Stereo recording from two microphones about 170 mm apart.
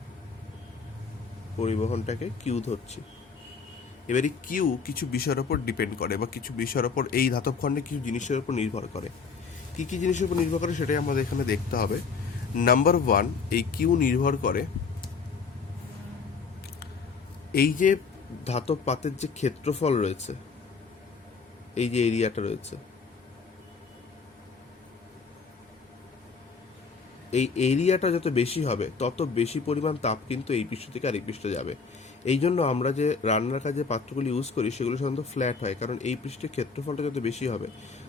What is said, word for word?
পরিবহনটাকে Q ধরছি। এবারে Q কিছু বিষয়ের ওপর ডিপেন্ড করে বা কিছু বিষয়ের ওপর, এই ধাতব খণ্ডে কিছু জিনিসের ওপর নির্ভর করে। কী কী জিনিসের উপর নির্ভর করে সেটাই আমাদের এখানে দেখতে হবে। নাম্বার ওয়ান, এই কিউ নির্ভর করে এই যে ধাতব পাতের যে ক্ষেত্রফল রয়েছে, এই যে এরিয়াটা রয়েছে, এই এরিয়াটা যত বেশি হবে তত বেশি পরিমাণ তাপ কিন্তু এই পৃষ্ঠ থেকে আরেক পৃষ্ঠে যাবে। এই জন্য আমরা যে রান্নার কাজে পাত্রগুলি ইউজ করি সেগুলো সাধারণত ফ্ল্যাট হয়, কারণ এই পৃষ্ঠের ক্ষেত্রফলটা যত বেশি হবে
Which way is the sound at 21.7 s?
40° left (ahead or behind).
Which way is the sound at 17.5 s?
60° left (ahead or behind).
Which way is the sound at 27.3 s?
40° left (ahead or behind).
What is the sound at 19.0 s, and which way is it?
A man's voice, 40° left (ahead or behind).